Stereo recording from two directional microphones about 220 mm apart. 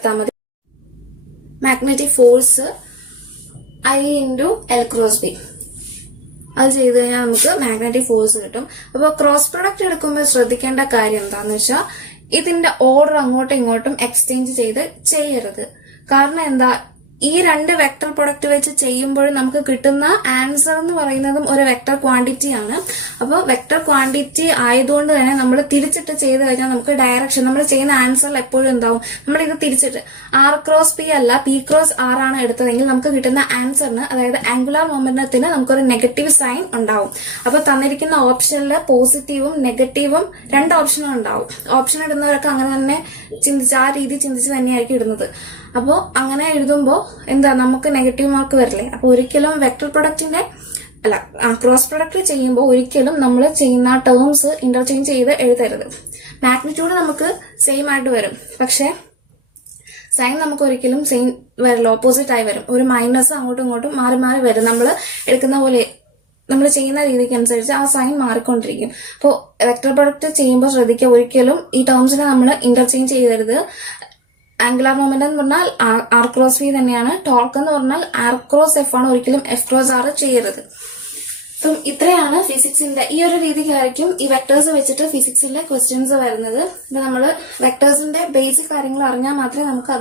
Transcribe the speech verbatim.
त्यामध्ये magnetic force I into L cross B അത് ചെയ്ത് കഴിഞ്ഞാൽ നമുക്ക് മാഗ്നറ്റിക് ഫോഴ്സ് കിട്ടും. അപ്പൊ ക്രോസ് പ്രൊഡക്റ്റ് എടുക്കുമ്പോൾ ശ്രദ്ധിക്കേണ്ട കാര്യം എന്താന്ന് വെച്ചാൽ ഇതിന്റെ ഓർഡർ അങ്ങോട്ടും ഇങ്ങോട്ടും എക്സ്ചേഞ്ച് ചെയ്ത് ചെയ്യരുത്. കാരണം എന്താ, ഈ രണ്ട് വെക്ടർ പ്രൊഡക്റ്റ് വെച്ച് ചെയ്യുമ്പോൾ നമുക്ക് കിട്ടുന്ന ആൻസർ എന്ന് പറയുന്നതും ഒരു വെക്ടർ ക്വാണ്ടിറ്റി ആണ്. അപ്പോൾ വെക്ടർ ക്വാണ്ടിറ്റി ആയതുകൊണ്ട് തന്നെ നമ്മൾ തിരിച്ചിട്ട് ചെയ്ത് കഴിഞ്ഞാൽ നമുക്ക് ഡയറക്ഷൻ നമ്മൾ ചെയ്യുന്ന ആൻസറിൽ എപ്പോഴും എന്താവും, നമ്മൾ ഇത് തിരിച്ചിട്ട് ആർ ക്രോസ് പി അല്ല പി ക്രോസ് ആർ ആണ് എടുത്തതെങ്കിൽ നമുക്ക് കിട്ടുന്ന ആൻസറിന്, അതായത് ആംഗുലാർ മൊമെന്റത്തിന് നമുക്കൊരു നെഗറ്റീവ് സൈൻ ഉണ്ടാവും. അപ്പൊ തന്നിരിക്കുന്ന ഓപ്ഷനിൽ പോസിറ്റീവും നെഗറ്റീവും രണ്ട് ഓപ്ഷനും ഉണ്ടാവും. ഓപ്ഷൻ ഇടുന്നവരൊക്കെ അങ്ങനെ തന്നെ ചിന്തിച്ച് ആ രീതി ചിന്തിച്ച് തന്നെയായിരിക്കും ഇടുന്നത്. അപ്പോൾ അങ്ങനെ എഴുതുമ്പോൾ എന്താ, നമുക്ക് നെഗറ്റീവ് മാർക്ക് വരില്ലേ. അപ്പൊ ഒരിക്കലും വെക്ടർ പ്രൊഡക്റ്റിന്റെ അല്ല ക്രോസ് പ്രൊഡക്റ്റ് ചെയ്യുമ്പോൾ ഒരിക്കലും നമ്മൾ ചെയ്യുന്ന ടേംസ് ഇന്റർചേഞ്ച് ചെയ്ത് എഴുതരുത്. മാഗ്നിറ്റ്യൂഡ് നമുക്ക് സെയിം ആയിട്ട് വരും, പക്ഷെ സൈൻ നമുക്ക് ഒരിക്കലും സെയിം വരില്ല, ഓപ്പോസിറ്റ് ആയി വരും. ഒരു മൈനസ് അങ്ങോട്ടും ഇങ്ങോട്ടും മാറി മാറി വരും. നമ്മൾ എടുക്കുന്ന പോലെ നമ്മൾ ചെയ്യുന്ന രീതിക്ക് അനുസരിച്ച് ആ സൈൻ മാറിക്കൊണ്ടിരിക്കും. അപ്പോൾ വെക്ടർ പ്രൊഡക്റ്റ് ചെയ്യുമ്പോൾ ശ്രദ്ധിക്കുക, ഒരിക്കലും ഈ ടേംസിനെ നമ്മൾ ഇന്റർചേഞ്ച് ചെയ്യരുത്. ആംഗുലാർ മൊമെന്റം എന്ന് പറഞ്ഞാൽ ആർ ക്രോസ് വി തന്നെയാണ്. ടോർക്ക് എന്ന് പറഞ്ഞാൽ ആർ ക്രോസ് എഫ് ആണ്, ഒരിക്കലും എഫ് ക്രോസ് ആർ ചെയ്യരുത്. അപ്പം ഇത്രയാണ് ഫിസിക്സിന്റെ ഈ ഒരു രീതിക്കായിരിക്കും ഈ വെക്ടേഴ്സ് വെച്ചിട്ട് ഫിസിക്സിലെ ക്വസ്റ്റ്യൻസ് വരുന്നത്. ഇത് നമ്മൾ വെക്ടേഴ്സിന്റെ ബേസിക് കാര്യങ്ങൾ അറിഞ്ഞാൽ മാത്രമേ നമുക്ക്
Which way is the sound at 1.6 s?
50° right (ahead or behind).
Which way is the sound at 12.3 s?
45° right (ahead or behind).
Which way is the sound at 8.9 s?
50° right (ahead or behind).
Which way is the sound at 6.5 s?
50° right (ahead or behind).